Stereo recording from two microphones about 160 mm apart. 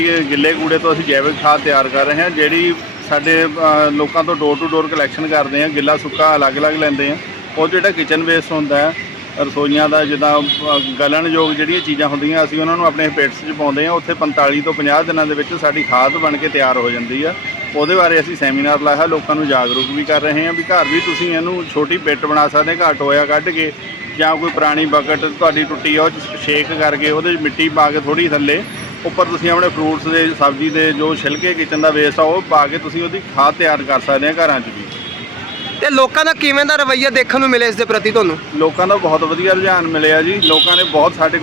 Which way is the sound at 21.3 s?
30° left (ahead or behind).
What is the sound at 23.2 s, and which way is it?
Speech, 35° left (ahead or behind).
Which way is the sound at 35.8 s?
5° right (ahead or behind).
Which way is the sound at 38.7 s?
35° left (ahead or behind).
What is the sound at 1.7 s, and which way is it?
Speech, 35° left (ahead or behind).